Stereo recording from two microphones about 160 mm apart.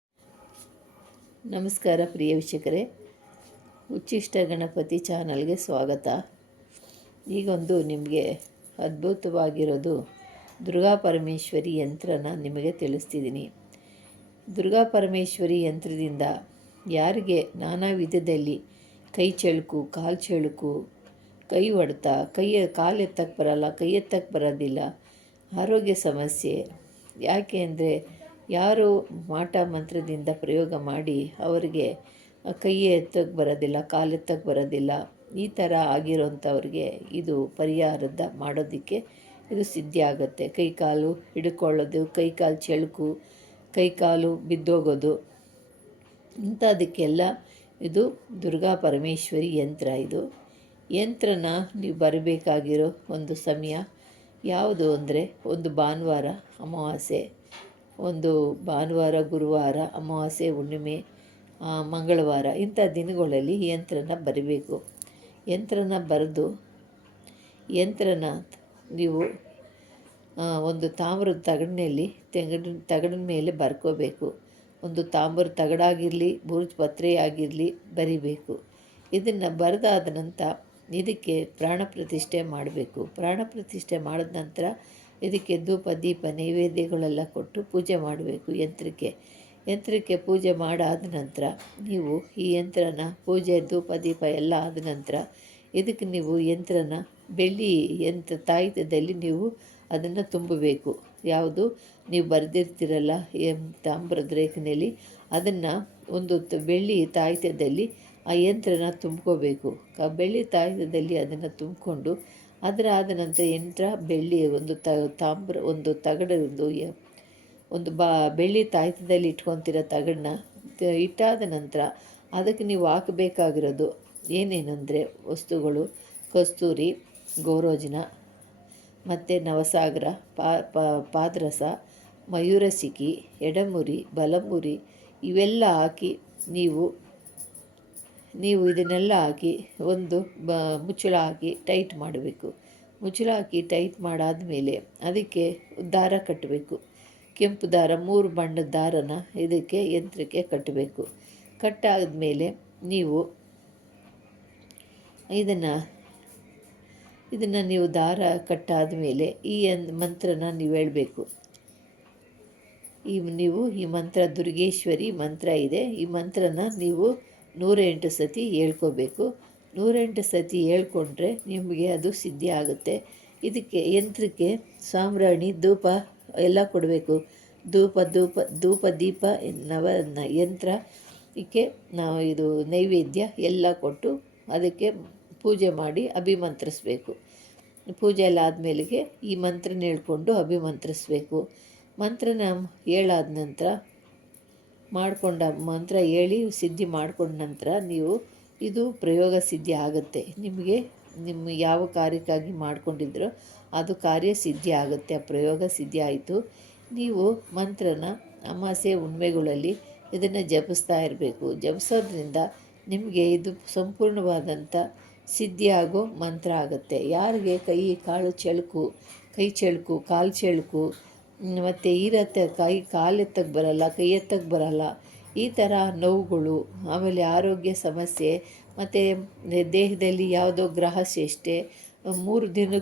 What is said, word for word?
ನಮಸ್ಕಾರ ಪ್ರಿಯ ವೀಕ್ಷಕರೇ, ಉಚ್ಚಿಷ್ಟ ಗಣಪತಿ ಚಾನಲ್ಗೆ ಸ್ವಾಗತ. ಈಗೊಂದು ನಿಮಗೆ ಅದ್ಭುತವಾಗಿರೋದು ದುರ್ಗಾ ಪರಮೇಶ್ವರಿ ಯಂತ್ರನ ನಿಮಗೆ ತಿಳಿಸ್ತಿದ್ದೀನಿ. ದುರ್ಗಾ ಪರಮೇಶ್ವರಿ ಯಂತ್ರದಿಂದ ಯಾರಿಗೆ ನಾನಾ ವಿಧದಲ್ಲಿ ಕೈ ಚಳುಕು, ಕಾಲು ಚಳುಕು, ಕೈ ಹೊಡೆತ, ಕೈಯ ಕಾಲು ಎತ್ತಕ್ಕೆ ಬರಲ್ಲ, ಕೈ ಎತ್ತಕ್ಕೆ ಬರೋದಿಲ್ಲ, ಆರೋಗ್ಯ ಸಮಸ್ಯೆ, ಯಾಕೆ ಅಂದರೆ ಯಾರು ಮಾಟ ಮಂತ್ರದಿಂದ ಪ್ರಯೋಗ ಮಾಡಿ ಅವರಿಗೆ ಕೈ ಎತ್ತಕ್ಕೆ ಬರೋದಿಲ್ಲ, ಕಾಲು ಎತ್ತಕ್ಕೆ ಬರೋದಿಲ್ಲ, ಈ ಥರ ಆಗಿರೋಂಥವ್ರಿಗೆ ಇದು ಪರಿಹಾರದ ಮಾಡೋದಕ್ಕೆ ಇದು ಸಿದ್ಧ ಆಗುತ್ತೆ. ಕೈ ಕಾಲು ಹಿಡ್ಕೊಳ್ಳೋದು, ಕೈ ಕಾಲು ಚಳುಕು, ಕೈ ಕಾಲು ಬಿದ್ದೋಗೋದು, ಇಂಥದಕ್ಕೆಲ್ಲ ಇದು ದುರ್ಗಾ ಪರಮೇಶ್ವರಿ ಯಂತ್ರ. ಇದು ಯಂತ್ರನ ನೀವು ಬರಬೇಕಾಗಿರೋ ಒಂದು ಸಮಯ ಯಾವುದು ಅಂದರೆ ಒಂದು ಭಾನುವಾರ, ಅಮಾವಾಸ್ಯೆ, ಒಂದು ಭಾನುವಾರ, ಗುರುವಾರ, ಅಮಾವಾಸ್ಯೆ, ಹುಣ್ಣಿಮೆ, ಮಂಗಳವಾರ, ಇಂಥ ದಿನಗಳಲ್ಲಿ ಯಂತ್ರನ ಬರಬೇಕು. ಯಂತ್ರನ ಬರೆದು ಯಂತ್ರನ ನೀವು ಒಂದು ತಾಮ್ರದ ತಗಡಿನಲ್ಲಿ ತೆಗಡು ತಗಡಿನ ಮೇಲೆ ಬರ್ಕೋಬೇಕು. ಒಂದು ತಾಮ್ರ ತಗಡಾಗಿರಲಿ, ಬೂರ್ಜ್ ಪತ್ರೆ ಆಗಿರಲಿ ಬರಿಬೇಕು. ಇದನ್ನು ಬರೆದಾದ ನಂತರ ಇದಕ್ಕೆ ಪ್ರಾಣ ಪ್ರತಿಷ್ಠೆ ಮಾಡಬೇಕು. ಪ್ರಾಣ ಪ್ರತಿಷ್ಠೆ ಮಾಡಿದ ನಂತರ ಇದಕ್ಕೆ ಧೂಪ, ದೀಪ, ನೈವೇದ್ಯಗಳೆಲ್ಲ ಕೊಟ್ಟು ಪೂಜೆ ಮಾಡಬೇಕು. ಯಂತ್ರಕ್ಕೆ ಯಂತ್ರಕ್ಕೆ ಪೂಜೆ ಮಾಡಾದ ನಂತರ ನೀವು ಈ ಯಂತ್ರನ ಪೂಜೆ, ಧೂಪ, ದೀಪ ಎಲ್ಲ ಆದ ನಂತರ ಇದಕ್ಕೆ ನೀವು ಯಂತ್ರನ ಬೆಳ್ಳಿ ಯಂತ್ರ ತಾಯಿತದಲ್ಲಿ ನೀವು ಅದನ್ನು ತುಂಬಬೇಕು. ಯಾವುದು ನೀವು ಬರೆದಿರ್ತೀರಲ್ಲ ತಾಮ್ರದ ರೇಖೆಯಲ್ಲಿ, ಅದನ್ನು ಒಂದು ಬೆಳ್ಳಿ ತಾಯಿತದಲ್ಲಿ ಆ ಯಂತ್ರನ ತುಂಬ್ಕೋಬೇಕು. ಆ ಬೆಳ್ಳಿ ತಾಯಿತದಲ್ಲಿ ಅದನ್ನು ತುಂಬಿಕೊಂಡು ಅದರ ಆದ ನಂತರ ಯಂತ್ರ ಬೆಳ್ಳಿ ಒಂದು ತ ತಾಮ್ರ ಒಂದು ತಗಡೊಂದು ಒಂದು ಬಾ ಬೆಳ್ಳಿ ತಾಯಿತದಲ್ಲಿ ಇಟ್ಕೊತಿರೋ ತಗಡನ್ನ ಇಟ್ಟಾದ ನಂತರ ಅದಕ್ಕೆ ನೀವು ಹಾಕಬೇಕಾಗಿರೋದು ಏನೇನೆಂದರೆ ವಸ್ತುಗಳು: ಕಸ್ತೂರಿ, ಗೋರೋಜನ, ಮತ್ತು ನವಸಾಗರ, ಪಾ ಪಾದರಸ, ಮಯೂರಸಿಕಿ, ಎಡಮುರಿ, ಬಲಮುರಿ ಇವೆಲ್ಲ ಹಾಕಿ ನೀವು ನೀವು ಇದನ್ನೆಲ್ಲ ಹಾಕಿ ಒಂದು ಬ ಮುಚ್ಚಳ ಹಾಕಿ ಟೈಟ್ ಮಾಡಬೇಕು. ಮುಚ್ಚಳ ಹಾಕಿ ಟೈಟ್ ಮಾಡಾದ ಮೇಲೆ ಅದಕ್ಕೆ ದಾರ ಕಟ್ಟಬೇಕು. ಕೆಂಪು ದಾರ, ಮೂರು ಬಣ್ಣದ ದಾರನ ಇದಕ್ಕೆ ಯಂತ್ರಕ್ಕೆ ಕಟ್ಟಬೇಕು. ಕಟ್ಟಾದ ಮೇಲೆ ನೀವು ಇದನ್ನು ಇದನ್ನು ನೀವು ದಾರ ಕಟ್ಟಾದ ಮೇಲೆ ಈ ಮಂತ್ರನ ನೀವು ಹೇಳಬೇಕು. ಈ ನೀವು ಈ ಮಂತ್ರ ದುರ್ಗೇಶ್ವರಿ ಮಂತ್ರ ಇದೆ. ಈ ಮಂತ್ರನ ನೀವು ನೂರೆಂಟು ಸತಿ ಹೇಳ್ಕೋಬೇಕು. ನೂರೆಂಟು ಸತಿ ಹೇಳ್ಕೊಂಡ್ರೆ ನಿಮಗೆ ಅದು ಸಿದ್ಧ ಆಗುತ್ತೆ. ಇದಕ್ಕೆ ಯಂತ್ರಕ್ಕೆ ಸಾಂಬ್ರಾಣಿ, ಧೂಪ ಎಲ್ಲ ಕೊಡಬೇಕು. ಧೂಪ ಧೂಪ ಧೂಪ ದೀಪ ನವ ಯಂತ್ರ ಇದಕ್ಕೆ ನಾವು ಇದು ನೈವೇದ್ಯ ಎಲ್ಲ ಕೊಟ್ಟು ಅದಕ್ಕೆ ಪೂಜೆ ಮಾಡಿ ಅಭಿಮಂತ್ರಿಸ್ಬೇಕು. ಪೂಜೆ ಎಲ್ಲ ಆದಮೇಲೆಗೆ ಈ ಮಂತ್ರನ ಹೇಳ್ಕೊಂಡು ಅಭಿಮಂತ್ರಿಸ್ಬೇಕು. ಮಂತ್ರನ ಹೇಳಾದ ನಂತರ ಮಾಡಿಕೊಂಡ ಮಂತ್ರ ಹೇಳಿ ಸಿದ್ಧಿ ಮಾಡ್ಕೊಂಡ ನಂತರ ನೀವು ಇದು ಪ್ರಯೋಗ ಸಿದ್ಧಿ ಆಗುತ್ತೆ. ನಿಮಗೆ ನಿಮ್ಮ ಯಾವ ಕಾರ್ಯಕ್ಕಾಗಿ ಮಾಡ್ಕೊಂಡಿದ್ರೋ ಅದು ಕಾರ್ಯ ಸಿದ್ಧಿ ಆಗುತ್ತೆ. ಆ ಪ್ರಯೋಗ ಸಿದ್ಧಿ ಆಯಿತು. ನೀವು ಮಂತ್ರನ ಅಮಾವಾಸ್ಯೆ, ಹುಣ್ಮೆಗಳಲ್ಲಿ ಇದನ್ನು ಜಪಿಸ್ತಾ ಇರಬೇಕು. ಜಪಿಸೋದ್ರಿಂದ ನಿಮಗೆ ಇದು ಸಂಪೂರ್ಣವಾದಂಥ ಸಿದ್ಧಿಯಾಗೋ ಮಂತ್ರ ಆಗುತ್ತೆ. ಯಾರಿಗೆ ಕೈ ಕಾಲು ಚಳುಕು, ಕೈ ಚಳುಕು, ಕಾಲು ಚಳುಕು, ಮತ್ತು ಈರತ್ತ ಕೈ ಕಾಲು ಎತ್ತಕ್ಕೆ ಬರಲ್ಲ, ಕೈ ಎತ್ತಕ್ಕೆ ಬರಲ್ಲ, ಈ ಥರ ನೋವುಗಳು, ಆಮೇಲೆ ಆರೋಗ್ಯ ಸಮಸ್ಯೆ, ಮತ್ತು ದೇಹದಲ್ಲಿ ಯಾವುದೋ ಗ್ರಹ ಚೇಷ್ಟೆ, ಮೂರು ದಿನಕ್ಕೆ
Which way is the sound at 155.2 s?
45° right (ahead or behind).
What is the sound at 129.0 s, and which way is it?
Speech, 45° right (ahead or behind).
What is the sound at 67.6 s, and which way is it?
Speech, 40° right (ahead or behind).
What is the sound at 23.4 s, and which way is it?
A woman's voice, 40° right (ahead or behind).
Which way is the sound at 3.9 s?
45° right (ahead or behind).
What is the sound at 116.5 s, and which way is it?
Speech, 45° right (ahead or behind).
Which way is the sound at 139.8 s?
45° right (ahead or behind).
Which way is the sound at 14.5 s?
40° right (ahead or behind).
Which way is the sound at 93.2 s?
45° right (ahead or behind).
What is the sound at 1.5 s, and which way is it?
A woman's voice, 40° right (ahead or behind).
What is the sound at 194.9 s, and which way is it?
Speech, 45° right (ahead or behind).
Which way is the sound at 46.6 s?
40° right (ahead or behind).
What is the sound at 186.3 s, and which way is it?
Speech, 45° right (ahead or behind).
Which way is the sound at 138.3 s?
45° right (ahead or behind).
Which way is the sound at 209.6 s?
45° right (ahead or behind).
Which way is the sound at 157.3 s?
45° right (ahead or behind).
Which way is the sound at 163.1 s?
45° right (ahead or behind).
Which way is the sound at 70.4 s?
45° right (ahead or behind).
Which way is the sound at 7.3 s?
45° right (ahead or behind).